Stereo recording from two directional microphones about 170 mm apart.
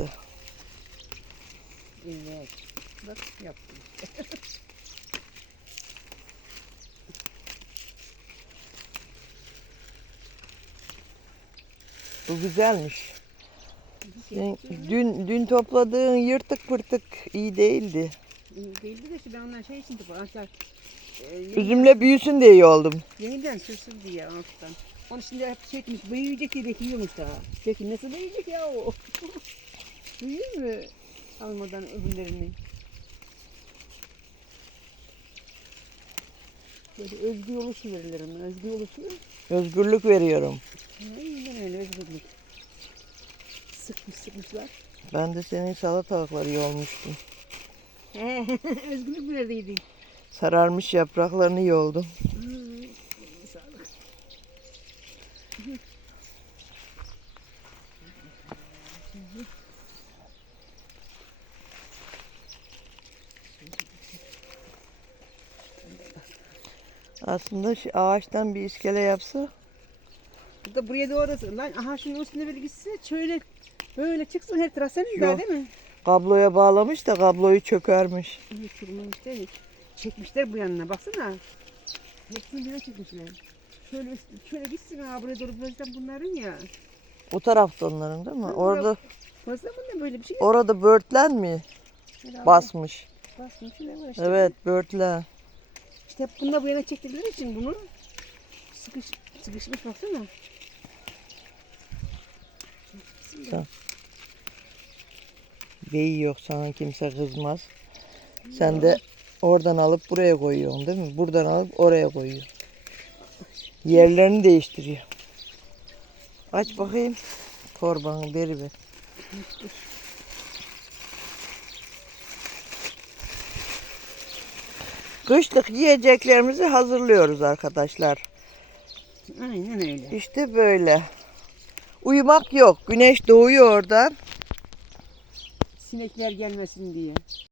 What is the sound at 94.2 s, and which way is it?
Speech, 35° right (ahead or behind).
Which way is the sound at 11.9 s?
80° right.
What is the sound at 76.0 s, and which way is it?
Speech, 25° right (ahead or behind).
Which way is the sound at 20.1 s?
65° right (ahead or behind).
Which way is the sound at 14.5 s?
25° right (ahead or behind).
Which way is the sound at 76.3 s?
50° right (ahead or behind).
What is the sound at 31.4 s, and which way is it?
Speech, 35° right (ahead or behind).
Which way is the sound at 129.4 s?
5° left (ahead or behind).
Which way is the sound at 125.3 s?
35° right (ahead or behind).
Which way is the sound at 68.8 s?
40° right (ahead or behind).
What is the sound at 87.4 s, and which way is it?
Speech, 35° right (ahead or behind).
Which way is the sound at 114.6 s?
45° right (ahead or behind).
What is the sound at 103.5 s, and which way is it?
Speech, 90° right.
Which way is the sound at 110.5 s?
65° right (ahead or behind).